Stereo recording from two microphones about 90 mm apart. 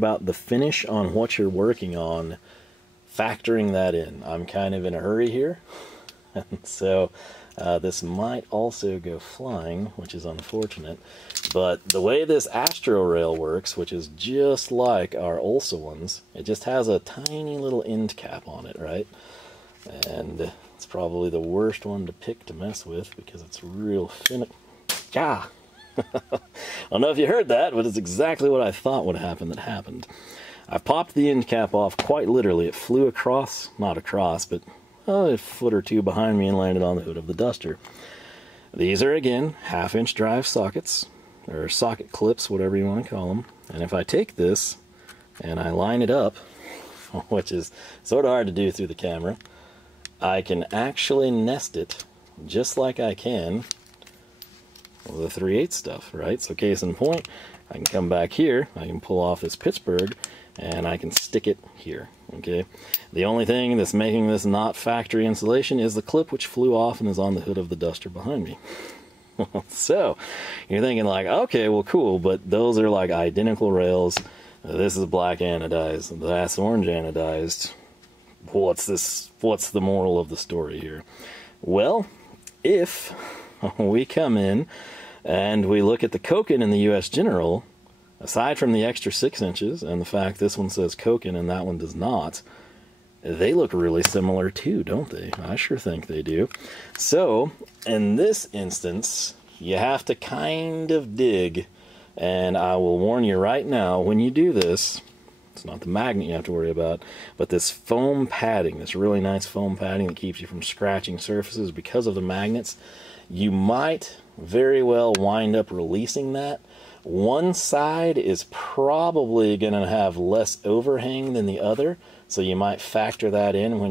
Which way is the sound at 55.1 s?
5° right (ahead or behind).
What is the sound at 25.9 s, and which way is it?
Speech, 5° left (ahead or behind).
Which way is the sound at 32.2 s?
5° left (ahead or behind).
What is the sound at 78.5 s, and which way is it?
Speech, 5° left (ahead or behind).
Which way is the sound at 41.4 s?
30° right (ahead or behind).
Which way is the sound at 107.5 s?
Centre (ahead or behind).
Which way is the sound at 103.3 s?
5° left (ahead or behind).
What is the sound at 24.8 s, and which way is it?
Arrow, 10° left (ahead or behind).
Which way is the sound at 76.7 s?
15° left (ahead or behind).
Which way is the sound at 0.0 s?
20° left (ahead or behind).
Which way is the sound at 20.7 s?
Centre (ahead or behind).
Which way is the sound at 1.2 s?
5° left (ahead or behind).